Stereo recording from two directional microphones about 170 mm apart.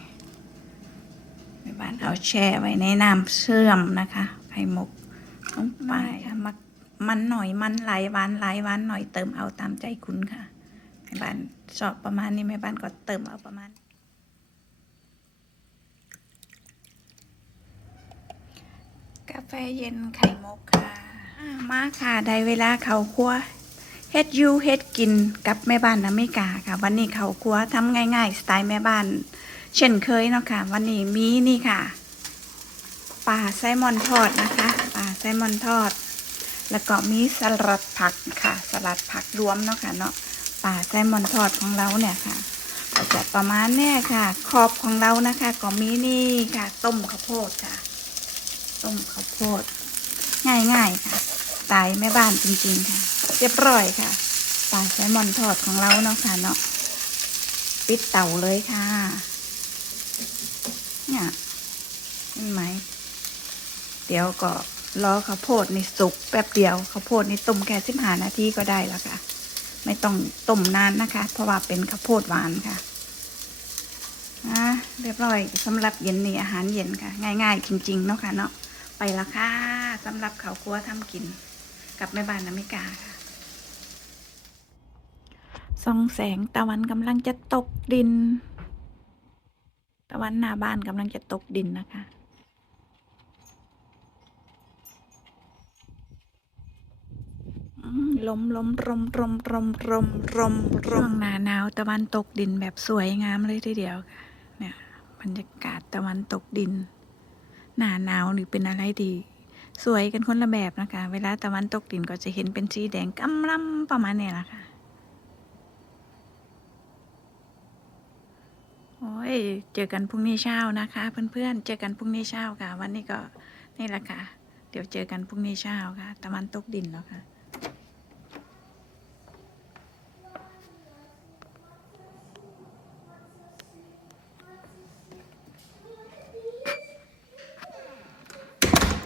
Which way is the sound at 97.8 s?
5° right (ahead or behind).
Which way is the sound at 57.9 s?
20° left (ahead or behind).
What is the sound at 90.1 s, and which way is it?
A woman's voice, centre (ahead or behind).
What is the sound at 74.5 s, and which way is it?
A woman's voice, 20° left (ahead or behind).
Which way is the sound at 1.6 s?
10° left (ahead or behind).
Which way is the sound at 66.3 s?
15° left (ahead or behind).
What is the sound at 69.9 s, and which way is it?
Speech, 10° left (ahead or behind).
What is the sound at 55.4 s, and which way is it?
Sizzle, 15° left (ahead or behind).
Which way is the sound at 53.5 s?
15° left (ahead or behind).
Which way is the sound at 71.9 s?
5° left (ahead or behind).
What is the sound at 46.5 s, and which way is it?
Sizzle, 10° left (ahead or behind).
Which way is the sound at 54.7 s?
25° left (ahead or behind).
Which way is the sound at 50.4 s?
10° left (ahead or behind).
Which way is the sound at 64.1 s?
15° left (ahead or behind).